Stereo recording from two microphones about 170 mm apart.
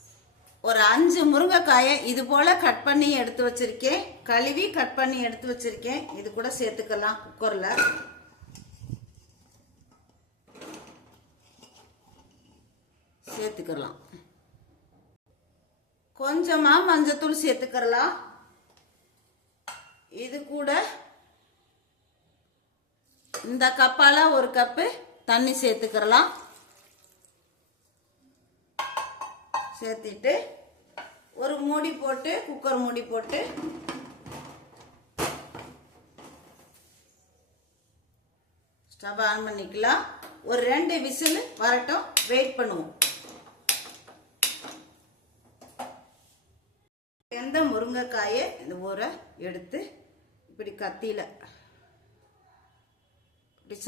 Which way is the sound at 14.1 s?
70° left (ahead or behind).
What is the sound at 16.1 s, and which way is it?
A woman's voice, 60° left (ahead or behind).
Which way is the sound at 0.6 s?
85° left.